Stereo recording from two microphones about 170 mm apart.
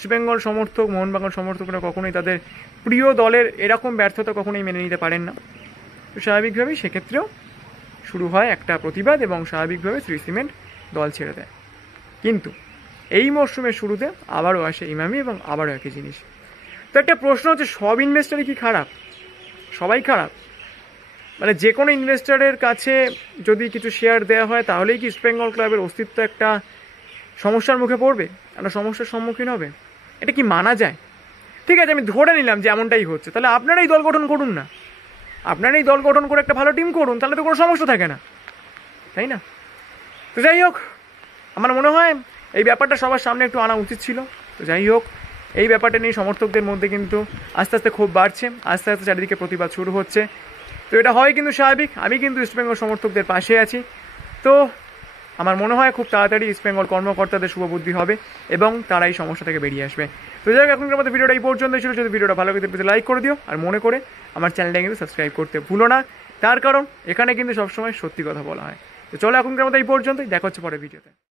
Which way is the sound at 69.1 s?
15° left (ahead or behind).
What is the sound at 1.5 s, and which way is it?
A man's voice, 5° left (ahead or behind).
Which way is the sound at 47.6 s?
20° left (ahead or behind).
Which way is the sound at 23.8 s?
20° left (ahead or behind).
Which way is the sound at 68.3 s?
5° left (ahead or behind).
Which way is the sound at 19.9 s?
15° left (ahead or behind).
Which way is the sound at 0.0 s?
20° left (ahead or behind).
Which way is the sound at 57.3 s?
20° left (ahead or behind).